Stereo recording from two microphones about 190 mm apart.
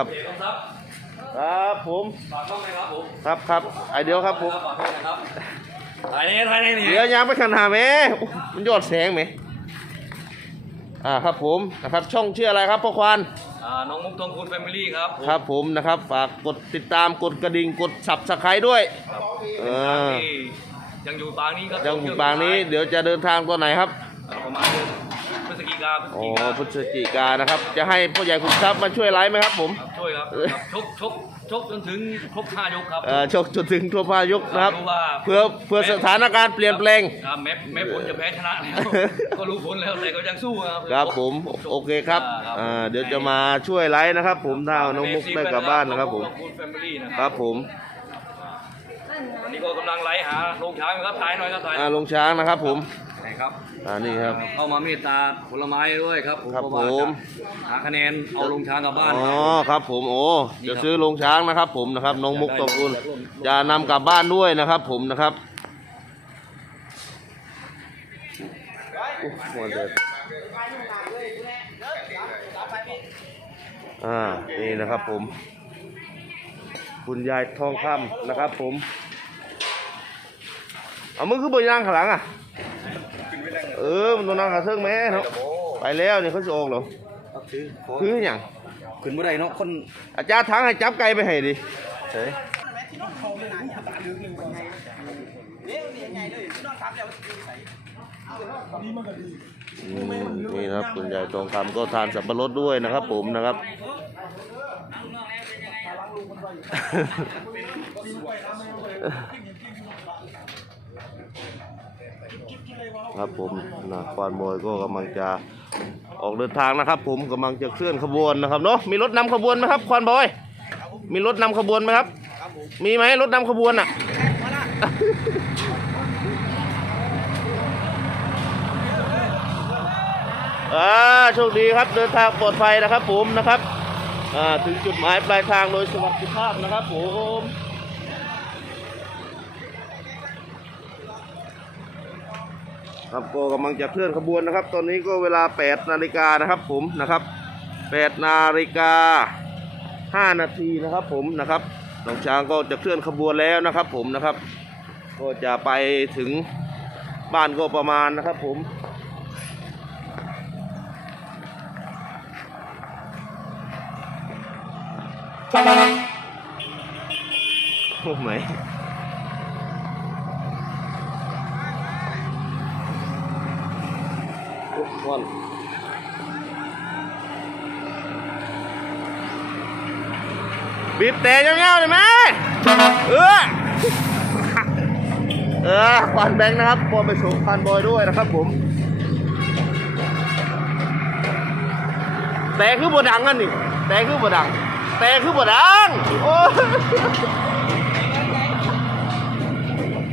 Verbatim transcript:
ครับครับผมฝากช่องไหมครับผมครับครับไอเดียวครับผมถ่ายนี่ถ่ายนี่เดี๋ยวยามไปขันหาไหมมันยอดแสงไหมอ่าครับผมนะครับช่องชื่ออะไรครับพ่อควานอ่าน้องมุกทองคุณแฟมิลี่ครับครับผมนะครับฝากกดติดตามกดกระดิ่งกดสับสไครต์ด้วยเออยังอยู่ปางนี้ครับยังอยู่ปางนี้เดี๋ยวจะเดินทางตัวไหนครับประมาณพฤศจิกาอ๋อพฤศจิกานะครับจะให้พ่อใหญ่คุณทรัพย์มาช่วยไลฟ์ไหมครับผมช่วยครับชกชกชกจนถึงครบห้ายกครับเออชกจนถึงครบห้ายกนะครับเพื่อเพื่อสถานการณ์เปลี่ยนแปลงแม้แม้ผลจะแพ้ชนะแล้วก็รู้ผลแล้วแต่ก็ยังสู้ครับครับผมโอเคครับอ่าเดี๋ยวจะมาช่วยไลฟ์นะครับผมถ้าน้องมุกได้กลับบ้านนะครับผมครับผมวันนี้ก็กำลังไล่หาลงช้างครับถ่ายหน่อยครับถ่ายอ่าลงช้างนะครับผมไหนครับอ่านี่ครับเข้ามาเมตตาผลไม้ด้วยครับผมครับผมหาคะแนนเอาลงช้างกลับบ้านอ๋อครับผมโอ้จะซื้อลงช้างนะครับผมนะครับน้องมุกตองคุณจะนำกลับบ้านด้วยนะครับผมนะครับอ่านี่นะครับผมคุณยายทองคำนะครับผมเอามึงคือบ่ย่างข้างหลังอ่ะเออมันตัวนั่งขาเซิงแม่เนาะไปแล้วนี่เขาจะออกเหรอคืออย่างขึ้นบ่ได้เนาะคนอาจารย์ทางให้จับไก่ไปให้ดิเฉยนี่ครับคุณยายทองคำก็ทานสับปะรดด้วยนะครับผมนะครับครับผมนะควานมวยก็กำลังจะออกเดินทางนะครับผมกำลังจะเคลื่อนขบวนนะครับเนาะมีรถนำขบวนไหมครับควานบอยมีรถนำขบวนไหมครับมีไหมรถนำขบวนอ่ะอ่าโชคดีครับเดินทางปลอดภัยนะครับผมนะครับอ่าถึงจุดหมายปลายทางโดยสวัสดิภาพนะครับผมครับก็กำลังจะเคลื่อนขบวนนะครับตอนนี้ก็เวลาแปดนาฬิกานะครับผมนะครับแปดนาฬิกาห้านาทีนะครับผมนะครับน้องช้างก็จะเคลื่อนขบวนแล้วนะครับผมนะครับก็จะไปถึงบ้านก็ประมาณนะครับผมโอ้ไม่วันบีบแต่เงี้ยวๆเลยไหมเออเออควันแบงค์นะครับพอไปส่งพันบอยด้วยนะครับผมแต่คือบดังกันนี่แต่คือบดังแต่คือบดังโอ้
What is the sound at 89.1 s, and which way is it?
A man's voice, 55° right (ahead or behind).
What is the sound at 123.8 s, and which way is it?
Vehicle, 60° left (ahead or behind).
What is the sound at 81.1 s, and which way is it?
Speech, 5° right (ahead or behind).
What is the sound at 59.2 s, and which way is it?
A man's voice, centre (ahead or behind).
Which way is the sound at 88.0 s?
5° right (ahead or behind).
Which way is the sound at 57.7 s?
60° right (ahead or behind).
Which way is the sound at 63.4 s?
5° left (ahead or behind).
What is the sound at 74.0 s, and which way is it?
Speech, centre (ahead or behind).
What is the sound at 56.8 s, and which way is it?
A man's voice, centre (ahead or behind).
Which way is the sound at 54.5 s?
60° right (ahead or behind).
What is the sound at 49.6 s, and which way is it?
A man's voice, centre (ahead or behind).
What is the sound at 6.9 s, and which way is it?
A man's voice, 5° right (ahead or behind).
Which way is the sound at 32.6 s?
5° right (ahead or behind).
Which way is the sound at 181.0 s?
5° right (ahead or behind).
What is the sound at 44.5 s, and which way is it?
A man's voice, 5° right (ahead or behind).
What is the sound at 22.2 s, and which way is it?
Speech, centre (ahead or behind).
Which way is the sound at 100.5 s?
Centre (ahead or behind).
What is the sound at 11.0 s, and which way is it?
A man's voice, 5° left (ahead or behind).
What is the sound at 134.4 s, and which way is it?
Speech, centre (ahead or behind).